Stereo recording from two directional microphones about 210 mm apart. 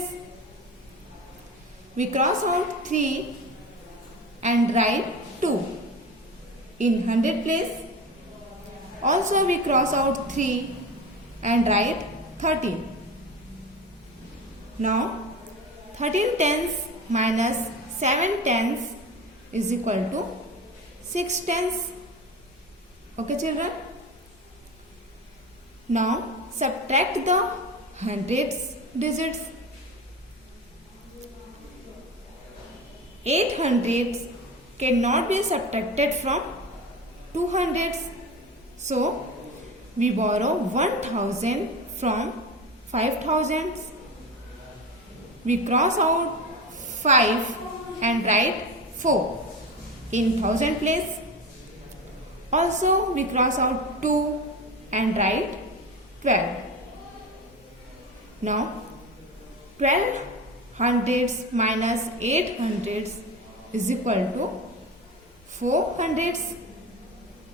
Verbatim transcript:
We cross out three and write two in hundred place. Also we cross out three and write thirteen. Now thirteen tens minus seven tens is equal to six tens. Okay children. Now subtract the hundreds digits. eight hundreds cannot be subtracted from two hundreds. So we borrow one thousand from five thousands. We cross out five and write four in thousand place. Also we cross out two and write twelve. Now twelve hundreds minus eight hundreds is equal to four hundreds.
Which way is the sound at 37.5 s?
35° right (ahead or behind).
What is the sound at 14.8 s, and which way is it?
A woman's voice, 35° right (ahead or behind).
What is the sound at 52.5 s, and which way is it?
A woman's voice, 35° right (ahead or behind).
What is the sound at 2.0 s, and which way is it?
A woman's voice, 35° right (ahead or behind).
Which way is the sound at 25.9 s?
35° right (ahead or behind).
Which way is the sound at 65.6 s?
35° right (ahead or behind).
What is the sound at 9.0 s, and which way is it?
A woman's voice, 35° right (ahead or behind).